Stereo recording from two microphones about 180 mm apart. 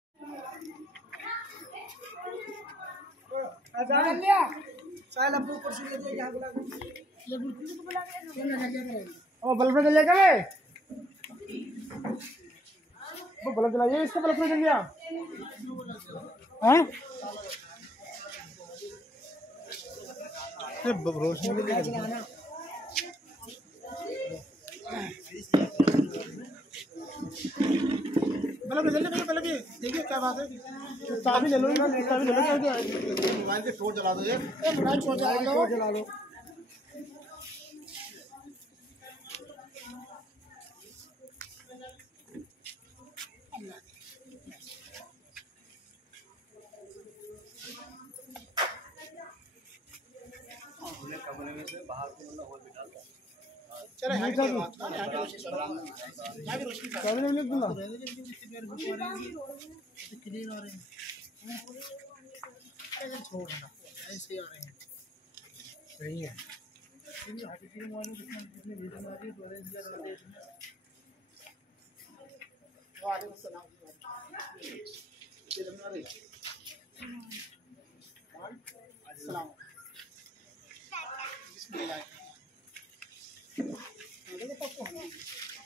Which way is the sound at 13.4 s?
10° left (ahead or behind).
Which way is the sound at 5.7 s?
45° right (ahead or behind).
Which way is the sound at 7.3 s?
15° left (ahead or behind).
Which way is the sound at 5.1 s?
65° right (ahead or behind).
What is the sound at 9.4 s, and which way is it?
A man's voice, 20° right (ahead or behind).